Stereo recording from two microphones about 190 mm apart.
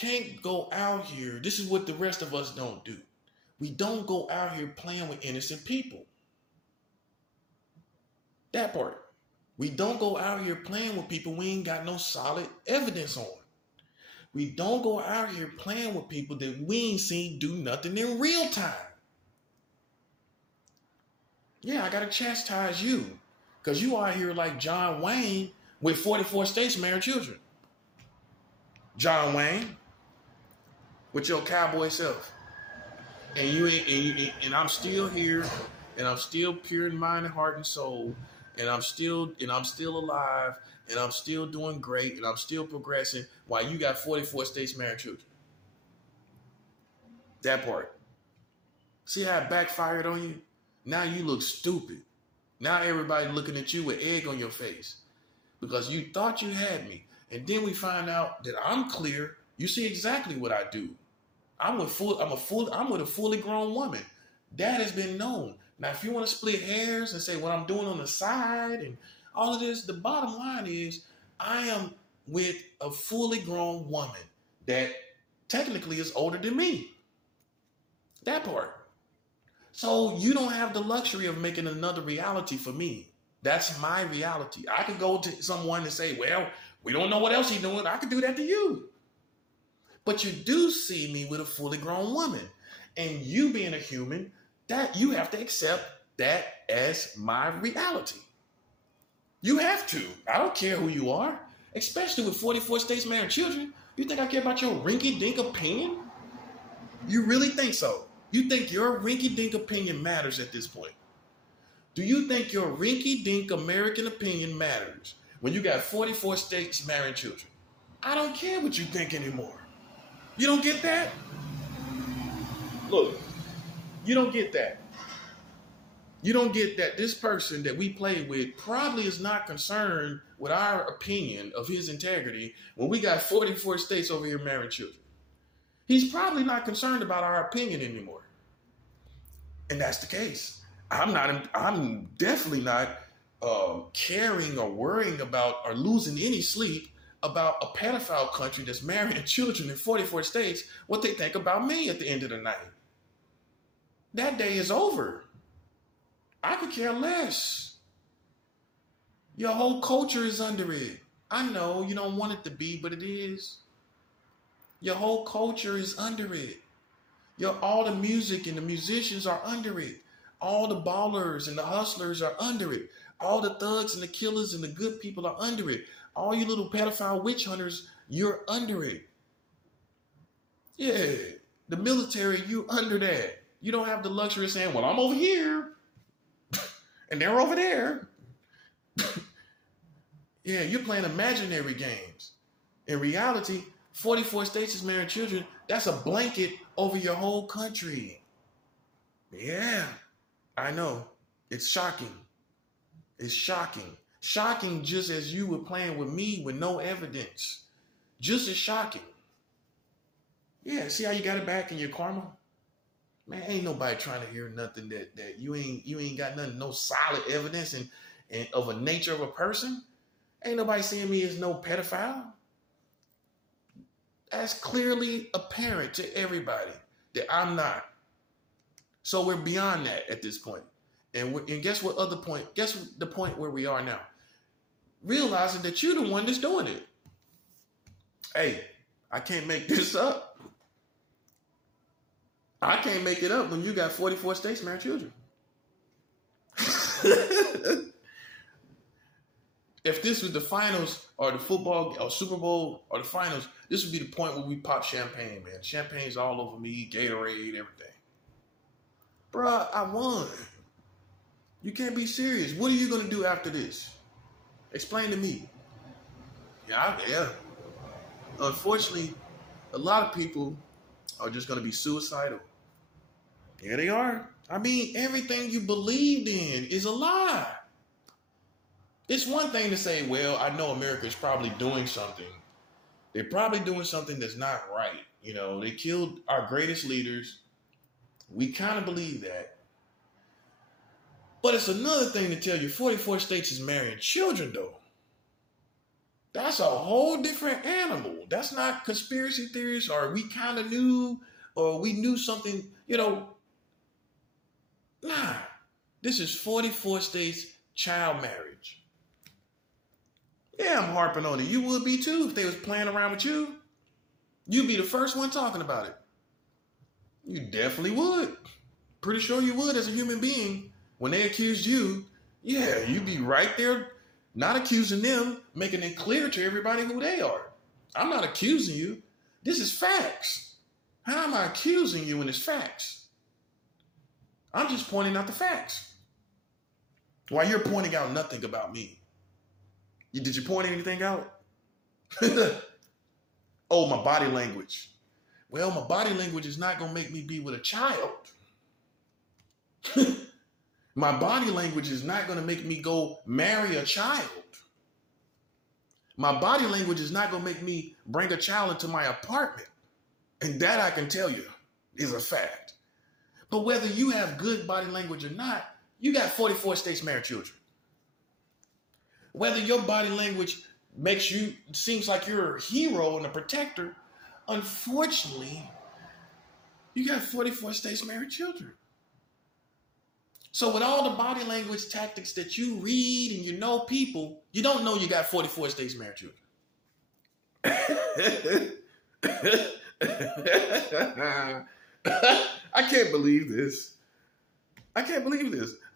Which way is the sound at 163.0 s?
25° left (ahead or behind).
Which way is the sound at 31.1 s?
15° left (ahead or behind).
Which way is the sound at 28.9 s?
15° left (ahead or behind).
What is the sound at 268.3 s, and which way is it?
A man's voice, 20° left (ahead or behind).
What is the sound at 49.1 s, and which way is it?
Speech, 20° left (ahead or behind).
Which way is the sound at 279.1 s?
25° left (ahead or behind).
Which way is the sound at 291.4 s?
30° left (ahead or behind).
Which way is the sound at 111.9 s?
25° left (ahead or behind).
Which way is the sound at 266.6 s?
20° left (ahead or behind).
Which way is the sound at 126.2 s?
20° left (ahead or behind).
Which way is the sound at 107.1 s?
20° left (ahead or behind).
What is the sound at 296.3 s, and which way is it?
Speech, 25° left (ahead or behind).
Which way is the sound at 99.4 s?
20° left (ahead or behind).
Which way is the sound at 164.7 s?
25° left (ahead or behind).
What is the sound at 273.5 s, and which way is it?
A man's voice, 10° left (ahead or behind).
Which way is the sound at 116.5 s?
25° left (ahead or behind).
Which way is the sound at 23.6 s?
25° left (ahead or behind).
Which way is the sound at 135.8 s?
20° left (ahead or behind).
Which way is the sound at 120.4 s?
15° left (ahead or behind).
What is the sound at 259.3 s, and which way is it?
A man's voice, 20° left (ahead or behind).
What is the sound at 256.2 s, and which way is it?
A man's voice, 25° left (ahead or behind).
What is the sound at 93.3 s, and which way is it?
Speech, 20° left (ahead or behind).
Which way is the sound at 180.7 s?
25° left (ahead or behind).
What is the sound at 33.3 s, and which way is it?
Speech, 25° left (ahead or behind).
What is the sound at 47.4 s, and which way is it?
Speech, 15° left (ahead or behind).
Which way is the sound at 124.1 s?
20° left (ahead or behind).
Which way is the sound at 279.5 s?
25° left (ahead or behind).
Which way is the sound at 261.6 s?
15° left (ahead or behind).